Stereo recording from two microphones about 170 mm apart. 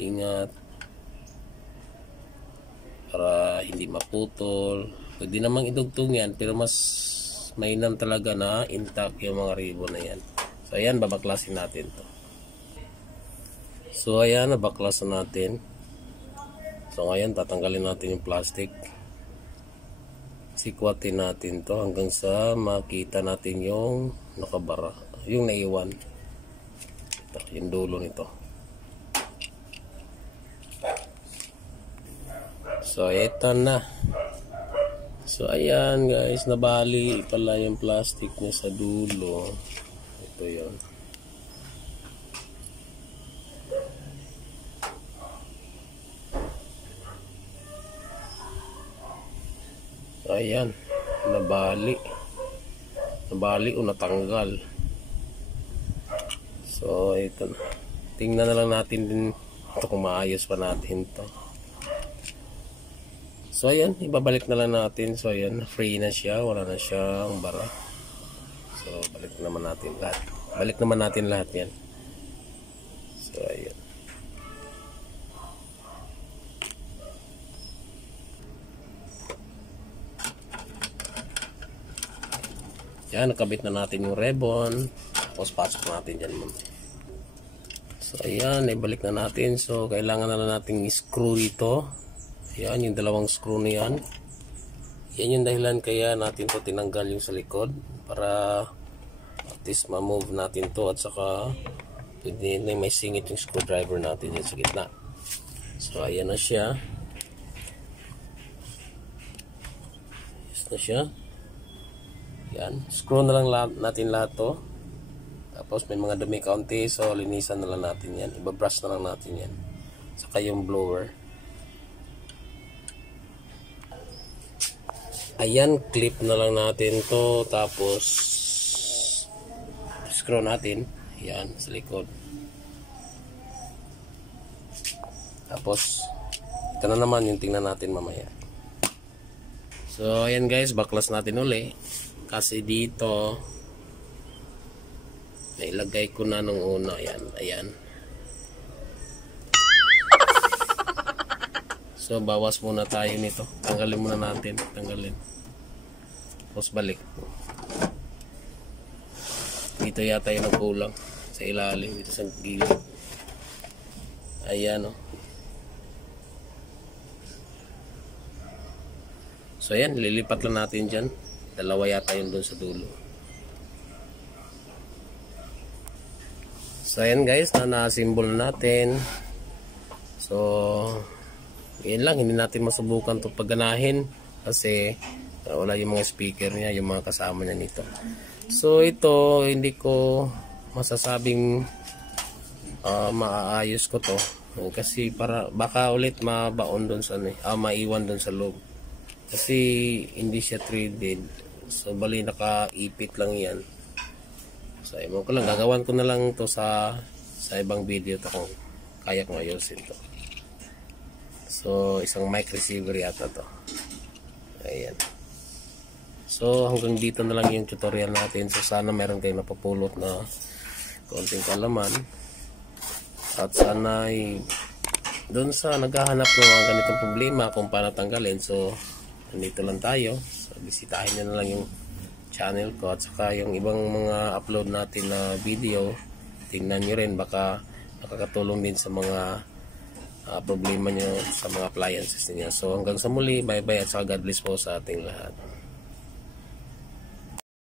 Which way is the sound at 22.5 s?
10° left (ahead or behind).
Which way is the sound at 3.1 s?
25° left (ahead or behind).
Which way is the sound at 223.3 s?
15° left (ahead or behind).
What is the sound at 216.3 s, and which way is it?
Speech, 10° left (ahead or behind).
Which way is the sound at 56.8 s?
10° left (ahead or behind).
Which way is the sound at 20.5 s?
15° left (ahead or behind).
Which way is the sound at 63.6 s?
20° left (ahead or behind).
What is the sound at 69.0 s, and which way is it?
A man's voice, 5° left (ahead or behind).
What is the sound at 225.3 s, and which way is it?
Speech, 10° left (ahead or behind).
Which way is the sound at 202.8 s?
15° left (ahead or behind).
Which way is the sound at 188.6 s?
15° left (ahead or behind).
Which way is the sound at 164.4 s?
5° left (ahead or behind).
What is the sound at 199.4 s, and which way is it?
Speech, 10° left (ahead or behind).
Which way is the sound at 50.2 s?
5° left (ahead or behind).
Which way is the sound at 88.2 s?
5° left (ahead or behind).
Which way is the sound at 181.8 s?
20° left (ahead or behind).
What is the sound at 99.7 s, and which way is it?
Speech, 5° left (ahead or behind).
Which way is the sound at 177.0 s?
10° left (ahead or behind).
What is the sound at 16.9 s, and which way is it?
Speech, 10° left (ahead or behind).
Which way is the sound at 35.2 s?
5° left (ahead or behind).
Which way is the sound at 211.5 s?
15° left (ahead or behind).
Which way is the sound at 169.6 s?
10° left (ahead or behind).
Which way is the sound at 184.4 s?
15° left (ahead or behind).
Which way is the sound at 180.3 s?
20° left (ahead or behind).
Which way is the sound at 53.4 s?
10° left (ahead or behind).